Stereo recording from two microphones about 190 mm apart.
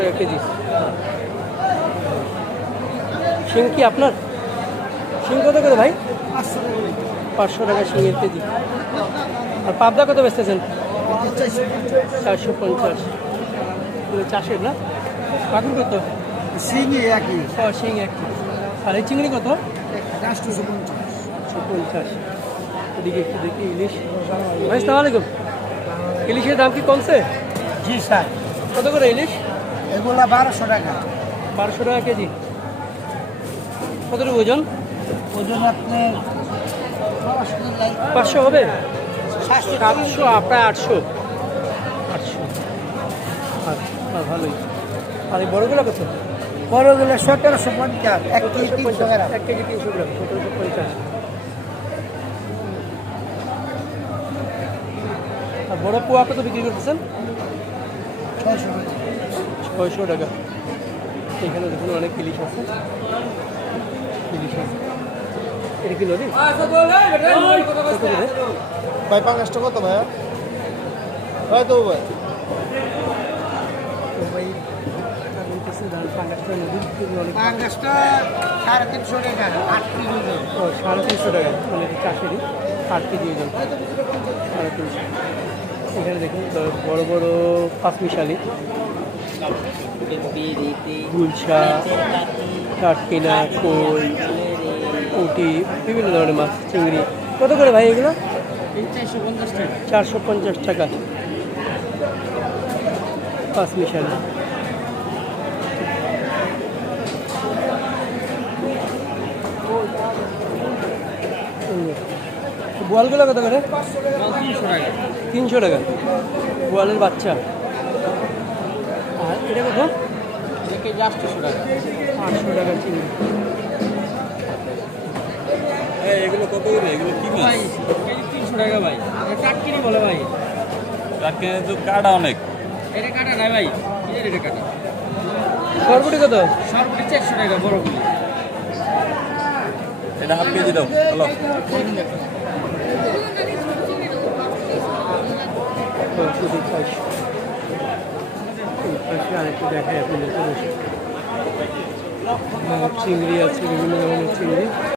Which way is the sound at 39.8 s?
10° right (ahead or behind).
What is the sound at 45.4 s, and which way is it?
Speech, 15° right (ahead or behind).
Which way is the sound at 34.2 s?
Centre (ahead or behind).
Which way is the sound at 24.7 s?
5° right (ahead or behind).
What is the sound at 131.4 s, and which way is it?
Speech, centre (ahead or behind).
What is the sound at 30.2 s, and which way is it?
Speech, 20° left (ahead or behind).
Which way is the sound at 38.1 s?
10° right (ahead or behind).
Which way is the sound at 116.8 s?
5° right (ahead or behind).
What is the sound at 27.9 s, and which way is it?
Speech, 10° left (ahead or behind).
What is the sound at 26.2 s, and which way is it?
Speech, 5° right (ahead or behind).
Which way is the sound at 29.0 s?
5° right (ahead or behind).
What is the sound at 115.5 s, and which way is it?
Speech, 5° right (ahead or behind).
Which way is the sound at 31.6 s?
10° right (ahead or behind).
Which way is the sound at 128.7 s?
55° left (ahead or behind).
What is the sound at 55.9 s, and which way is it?
Speech, 10° right (ahead or behind).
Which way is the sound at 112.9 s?
10° right (ahead or behind).